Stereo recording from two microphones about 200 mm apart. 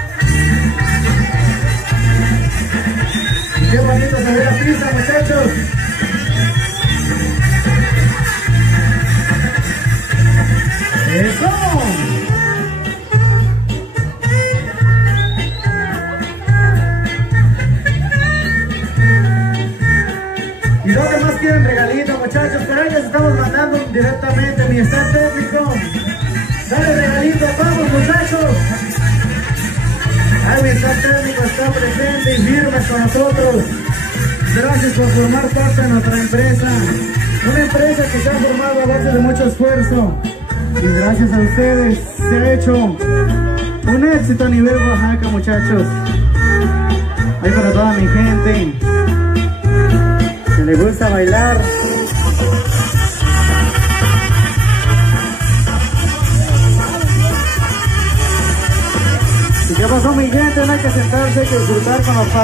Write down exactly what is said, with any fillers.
Qué bonito se ve la pista, muchachos. ¡Eso! ¿Y dónde más quieren regalitos, muchachos? Pero ahí les estamos mandando directamente mi staff técnico. Dale regalitos, vamos, muchachos. Ahí mi staff técnico está presente y firme con nosotros. Gracias por formar parte de nuestra empresa. Una empresa que se ha formado a base de mucho esfuerzo. Y gracias a ustedes se ha hecho un éxito a nivel Oaxaca, muchachos. Ahí para toda mi gente que le gusta bailar. ¿Y qué pasó, mi gente? No hay que sentarse, hay que disfrutar con los padres.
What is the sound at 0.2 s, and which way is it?
Music, 55° left (ahead or behind).